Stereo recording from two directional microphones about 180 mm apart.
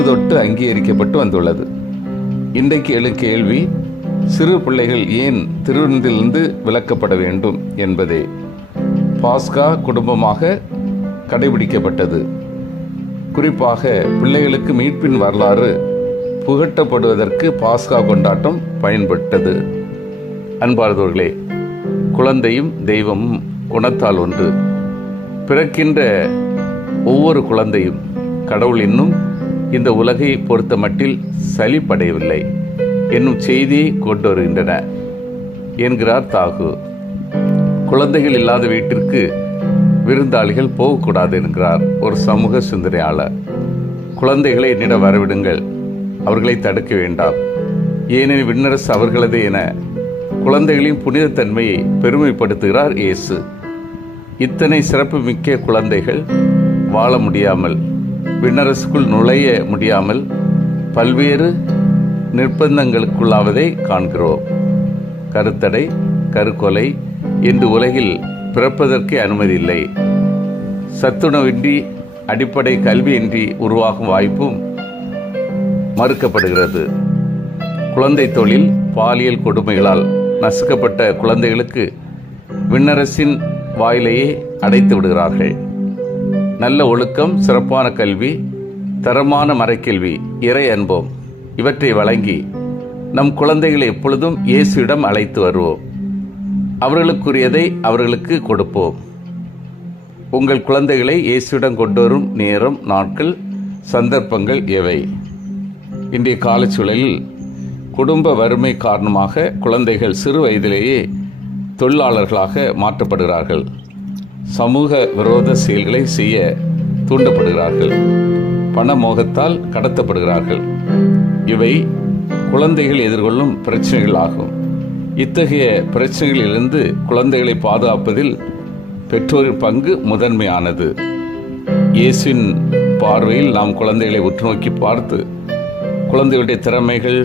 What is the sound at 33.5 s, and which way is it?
Speech, 10° left (ahead or behind).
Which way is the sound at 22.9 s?
5° left (ahead or behind).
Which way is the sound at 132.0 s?
30° left (ahead or behind).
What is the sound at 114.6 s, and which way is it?
Speech, 25° left (ahead or behind).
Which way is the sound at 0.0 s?
20° left (ahead or behind).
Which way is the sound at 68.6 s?
10° left (ahead or behind).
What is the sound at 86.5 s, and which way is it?
Speech, 10° left (ahead or behind).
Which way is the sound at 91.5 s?
10° left (ahead or behind).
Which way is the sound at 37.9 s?
10° left (ahead or behind).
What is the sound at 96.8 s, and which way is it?
A man's voice, 10° left (ahead or behind).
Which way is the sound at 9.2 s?
20° left (ahead or behind).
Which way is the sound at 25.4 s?
10° left (ahead or behind).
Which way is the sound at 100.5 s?
15° left (ahead or behind).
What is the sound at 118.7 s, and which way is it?
Speech, 25° left (ahead or behind).